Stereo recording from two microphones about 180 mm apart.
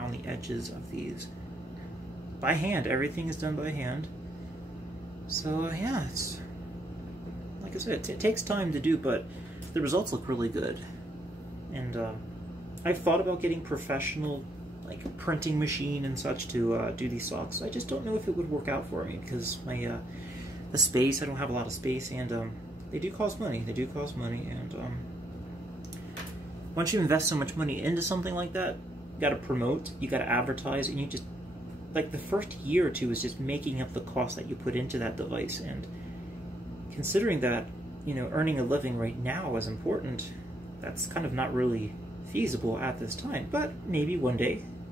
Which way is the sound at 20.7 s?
15° right (ahead or behind).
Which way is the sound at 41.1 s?
10° right (ahead or behind).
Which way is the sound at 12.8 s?
10° right (ahead or behind).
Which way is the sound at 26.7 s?
20° right (ahead or behind).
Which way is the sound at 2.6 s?
10° right (ahead or behind).